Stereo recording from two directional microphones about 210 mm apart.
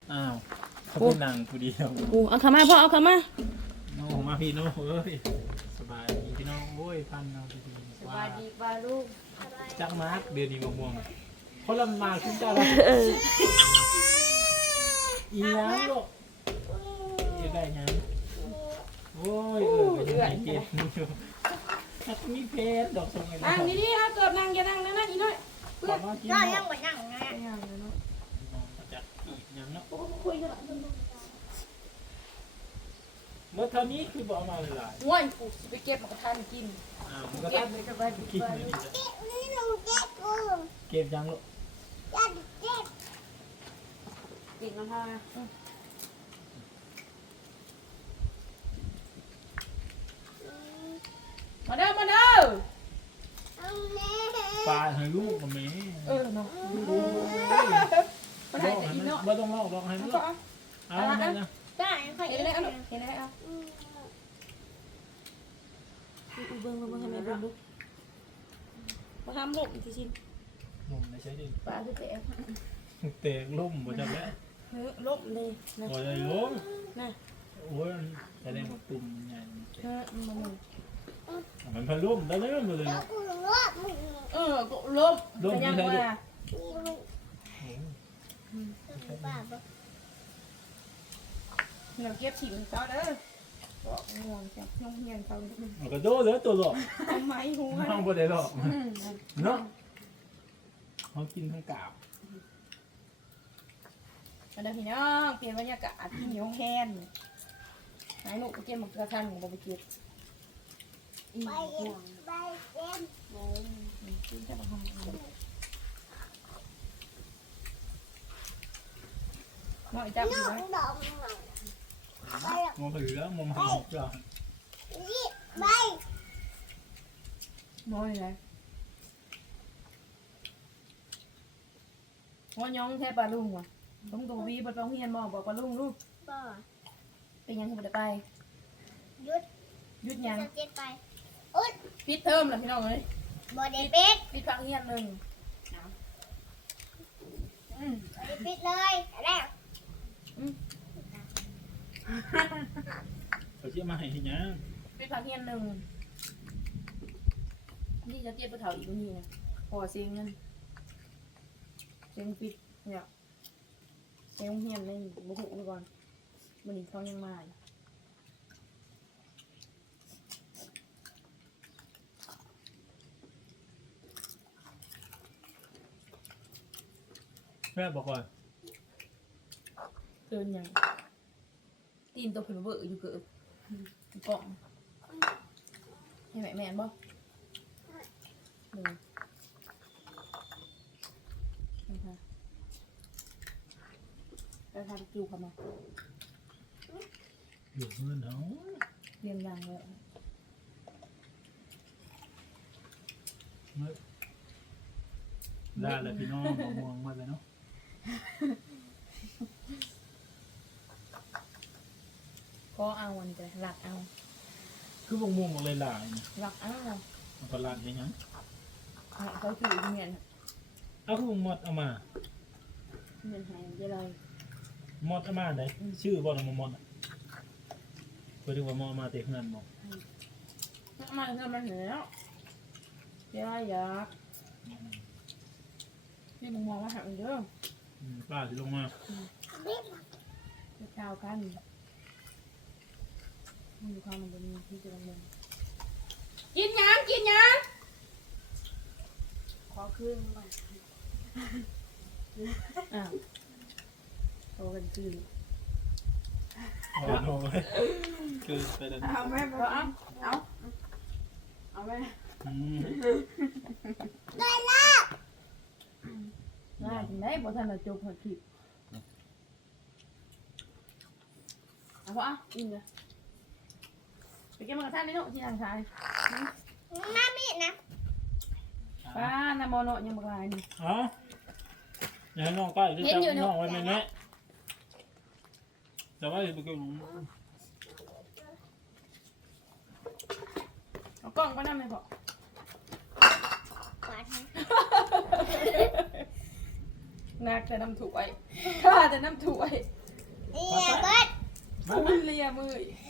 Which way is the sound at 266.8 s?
20° left (ahead or behind).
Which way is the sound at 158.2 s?
15° left (ahead or behind).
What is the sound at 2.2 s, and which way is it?
A woman's voice, 35° right (ahead or behind).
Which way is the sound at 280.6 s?
5° right (ahead or behind).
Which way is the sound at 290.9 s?
5° right (ahead or behind).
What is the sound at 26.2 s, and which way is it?
Speech, 5° left (ahead or behind).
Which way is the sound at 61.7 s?
5° left (ahead or behind).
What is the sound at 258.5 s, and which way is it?
Speech, 15° left (ahead or behind).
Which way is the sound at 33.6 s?
5° right (ahead or behind).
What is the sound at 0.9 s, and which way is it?
Speech, 20° left (ahead or behind).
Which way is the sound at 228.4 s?
5° right (ahead or behind).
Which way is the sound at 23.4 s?
20° left (ahead or behind).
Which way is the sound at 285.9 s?
5° right (ahead or behind).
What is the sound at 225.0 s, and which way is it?
Speech, 5° right (ahead or behind).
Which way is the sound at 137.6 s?
15° left (ahead or behind).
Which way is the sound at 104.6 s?
15° left (ahead or behind).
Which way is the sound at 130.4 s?
10° right (ahead or behind).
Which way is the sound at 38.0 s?
5° right (ahead or behind).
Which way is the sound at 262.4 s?
15° left (ahead or behind).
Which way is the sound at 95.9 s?
5° right (ahead or behind).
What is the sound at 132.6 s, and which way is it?
Speech, 15° left (ahead or behind).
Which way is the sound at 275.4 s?
15° left (ahead or behind).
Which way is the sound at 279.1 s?
5° right (ahead or behind).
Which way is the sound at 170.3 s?
15° right (ahead or behind).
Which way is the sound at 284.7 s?
5° right (ahead or behind).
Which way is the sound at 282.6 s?
5° right (ahead or behind).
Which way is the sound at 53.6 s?
20° left (ahead or behind).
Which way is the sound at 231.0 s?
15° left (ahead or behind).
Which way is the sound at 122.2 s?
15° left (ahead or behind).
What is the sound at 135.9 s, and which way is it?
Speech, 5° left (ahead or behind).